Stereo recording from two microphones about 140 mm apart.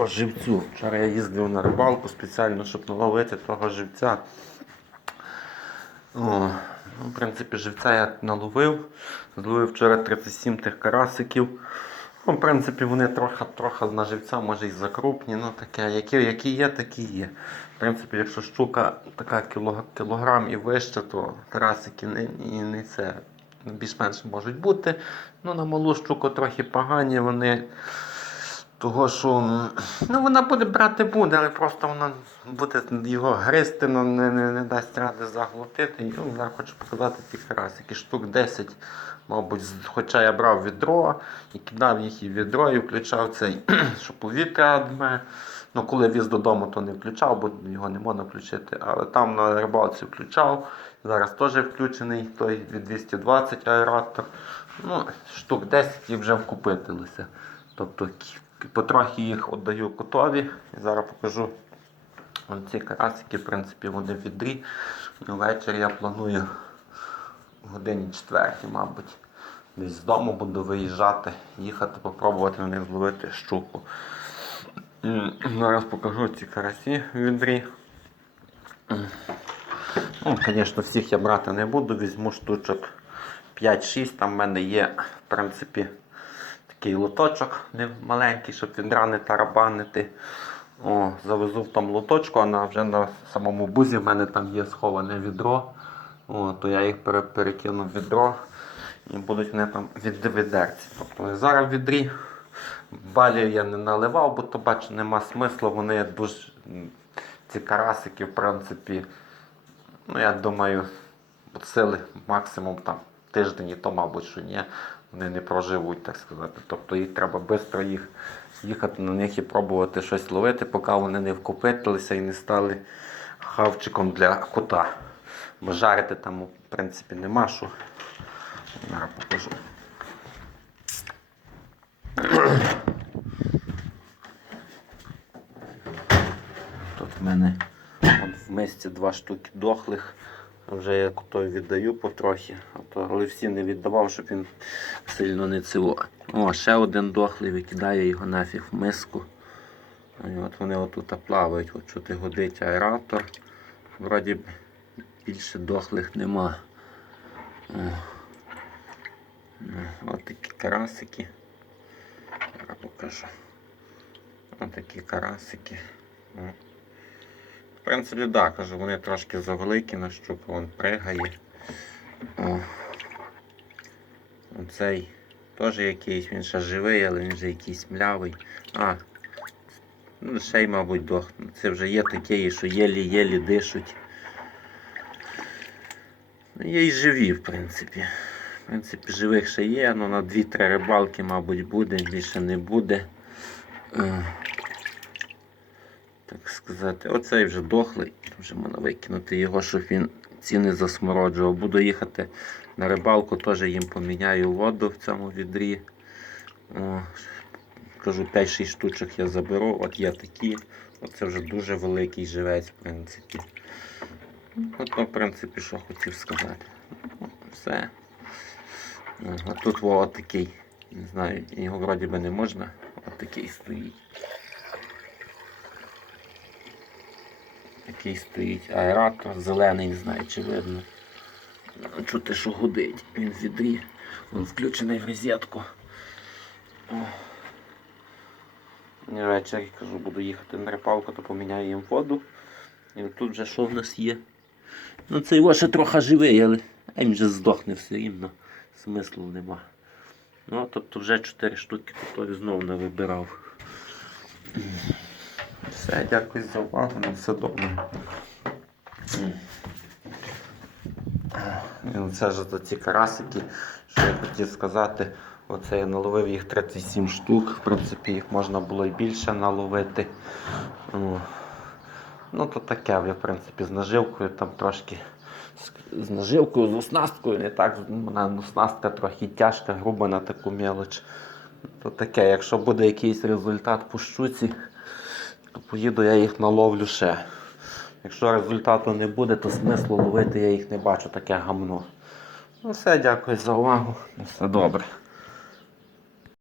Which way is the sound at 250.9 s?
5° left (ahead or behind).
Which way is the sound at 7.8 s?
10° right (ahead or behind).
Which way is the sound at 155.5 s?
20° left (ahead or behind).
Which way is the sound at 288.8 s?
25° right (ahead or behind).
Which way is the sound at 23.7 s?
Centre (ahead or behind).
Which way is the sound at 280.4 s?
5° left (ahead or behind).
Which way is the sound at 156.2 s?
5° left (ahead or behind).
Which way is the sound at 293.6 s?
15° right (ahead or behind).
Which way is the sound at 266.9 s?
15° right (ahead or behind).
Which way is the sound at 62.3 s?
Centre (ahead or behind).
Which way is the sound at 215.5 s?
25° left (ahead or behind).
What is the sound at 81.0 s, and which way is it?
Speech, centre (ahead or behind).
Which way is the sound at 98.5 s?
Centre (ahead or behind).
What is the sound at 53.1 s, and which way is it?
Speech, 5° left (ahead or behind).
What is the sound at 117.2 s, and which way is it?
Speech, 10° right (ahead or behind).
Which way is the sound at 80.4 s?
15° right (ahead or behind).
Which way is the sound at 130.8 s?
10° left (ahead or behind).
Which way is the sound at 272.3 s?
Centre (ahead or behind).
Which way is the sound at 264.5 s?
5° right (ahead or behind).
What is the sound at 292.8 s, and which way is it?
Speech, 15° left (ahead or behind).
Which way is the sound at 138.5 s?
15° left (ahead or behind).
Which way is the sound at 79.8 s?
Centre (ahead or behind).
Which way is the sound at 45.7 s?
Centre (ahead or behind).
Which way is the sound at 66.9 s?
Centre (ahead or behind).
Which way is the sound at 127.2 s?
15° left (ahead or behind).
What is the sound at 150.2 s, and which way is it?
Speech, 15° left (ahead or behind).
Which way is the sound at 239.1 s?
10° left (ahead or behind).